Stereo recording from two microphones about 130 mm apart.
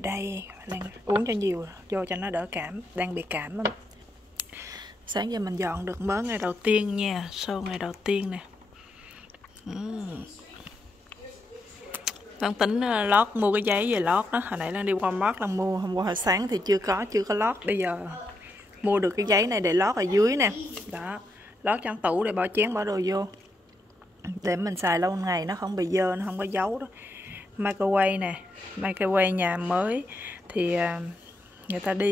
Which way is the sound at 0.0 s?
20° right (ahead or behind).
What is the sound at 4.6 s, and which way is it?
A woman's voice, 35° right (ahead or behind).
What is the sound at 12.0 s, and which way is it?
Speech, 5° right (ahead or behind).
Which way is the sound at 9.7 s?
5° right (ahead or behind).